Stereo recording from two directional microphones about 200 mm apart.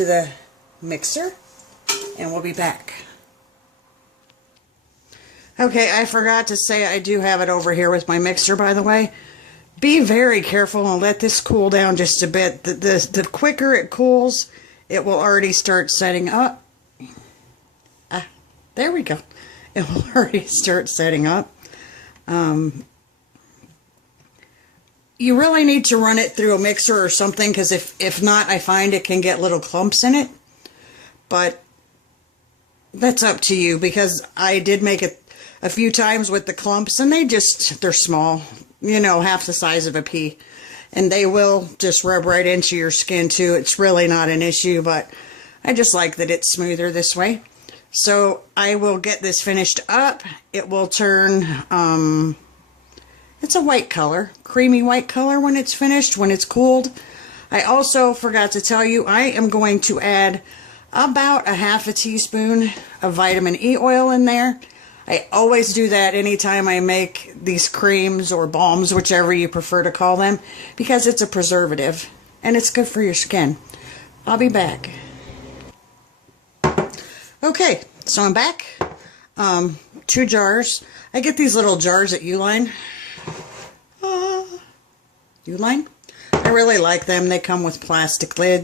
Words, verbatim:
the mixer and we'll be back. Okay, I forgot to say I do have it over here with my mixer, by the way. Be very careful and let this cool down just a bit. The, the, the quicker it cools, it will already start setting up. Ah, there we go. It will already start setting up. Um, you really need to run it through a mixer or something, because if, if not, I find it can get little clumps in it. But that's up to you, because I did make it a few times with the clumps, and they just, they're small, you know, half the size of a pea. And they will just rub right into your skin too. It's really not an issue, but I just like that it's smoother this way. So I will get this finished up. It will turn, um, it's a white color, creamy white color when it's finished, when it's cooled. I also forgot to tell you, I am going to add about a half a teaspoon of vitamin E oil in there. I always do that anytime I make these creams or balms, whichever you prefer to call them, because it's a preservative and it's good for your skin. I'll be back. Okay, so I'm back. Um, two jars. I get these little jars at Uline. Uh, Uline? I really like them. They come with plastic lids.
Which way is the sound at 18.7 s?
40° left (ahead or behind).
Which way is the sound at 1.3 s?
Centre (ahead or behind).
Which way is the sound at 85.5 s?
45° left (ahead or behind).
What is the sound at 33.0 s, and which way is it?
Speech, 45° left (ahead or behind).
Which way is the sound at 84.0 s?
45° left (ahead or behind).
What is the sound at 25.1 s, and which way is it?
Speech, 45° left (ahead or behind).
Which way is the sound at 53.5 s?
45° left (ahead or behind).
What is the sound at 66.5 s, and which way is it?
Speech, 40° left (ahead or behind).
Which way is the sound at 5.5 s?
40° left (ahead or behind).